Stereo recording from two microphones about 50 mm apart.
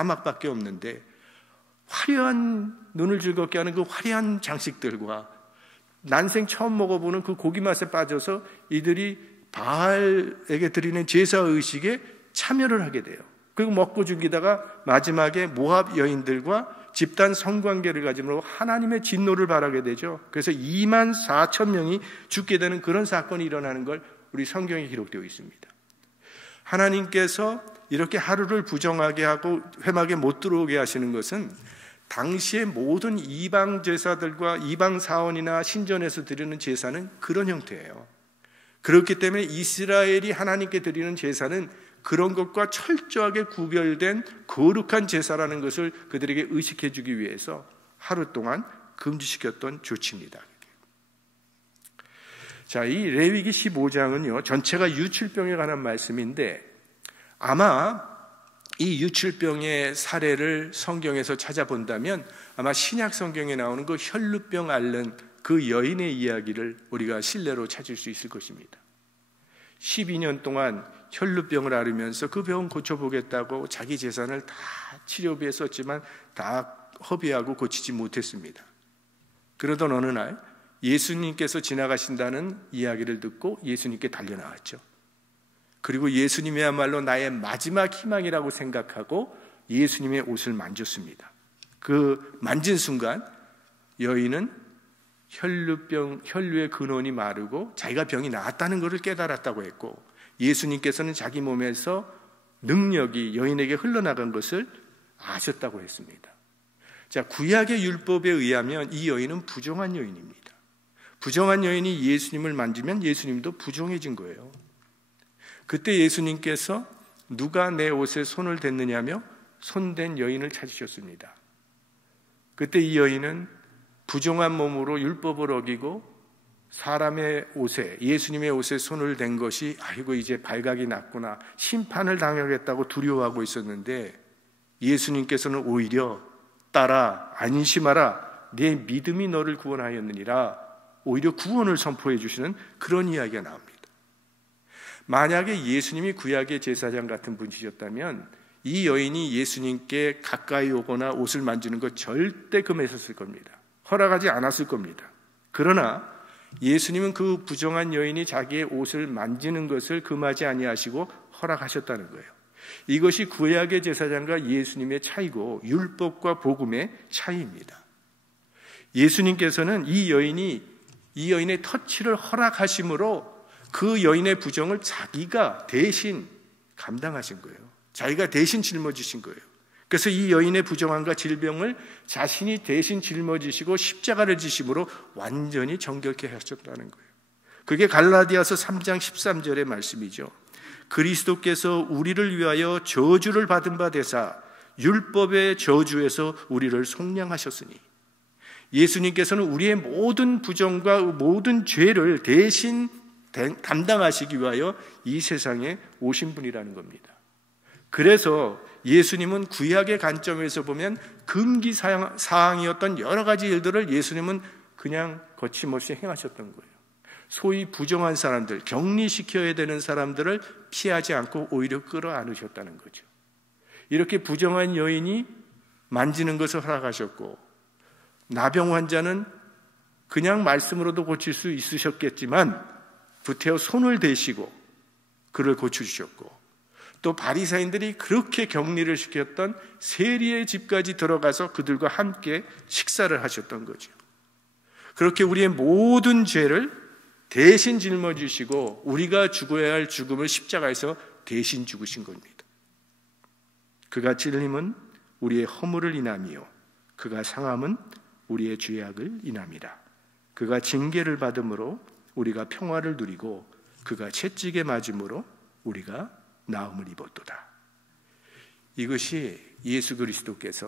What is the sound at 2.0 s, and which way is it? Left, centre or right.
A man's voice, right.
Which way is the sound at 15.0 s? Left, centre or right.
Right.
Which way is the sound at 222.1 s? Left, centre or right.
Right.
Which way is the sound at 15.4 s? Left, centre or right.
Centre.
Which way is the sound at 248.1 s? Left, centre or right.
Right.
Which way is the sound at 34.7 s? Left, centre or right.
Centre.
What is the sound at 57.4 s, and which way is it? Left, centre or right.
A man's voice, right.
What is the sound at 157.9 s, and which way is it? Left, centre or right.
Speech, right.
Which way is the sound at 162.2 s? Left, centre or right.
Centre.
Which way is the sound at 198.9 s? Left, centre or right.
Centre.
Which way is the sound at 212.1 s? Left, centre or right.
Centre.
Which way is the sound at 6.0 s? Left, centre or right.
Right.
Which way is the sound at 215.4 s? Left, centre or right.
Right.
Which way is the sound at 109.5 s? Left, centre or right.
Left.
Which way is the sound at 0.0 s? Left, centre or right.
Centre.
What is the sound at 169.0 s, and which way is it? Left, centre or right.
Speech, right.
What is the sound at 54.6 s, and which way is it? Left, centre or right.
Speech, centre.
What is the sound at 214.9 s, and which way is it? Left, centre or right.
Speech, right.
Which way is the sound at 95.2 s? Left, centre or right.
Centre.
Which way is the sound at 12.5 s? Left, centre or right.
Right.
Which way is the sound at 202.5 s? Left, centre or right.
Centre.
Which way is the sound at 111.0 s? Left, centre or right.
Centre.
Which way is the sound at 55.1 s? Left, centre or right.
Right.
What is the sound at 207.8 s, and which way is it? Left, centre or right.
A man's voice, right.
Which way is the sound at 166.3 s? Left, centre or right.
Right.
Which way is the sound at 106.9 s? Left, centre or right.
Right.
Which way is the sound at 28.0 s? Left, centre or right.
Centre.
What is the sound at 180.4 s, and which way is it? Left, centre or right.
A man's voice, centre.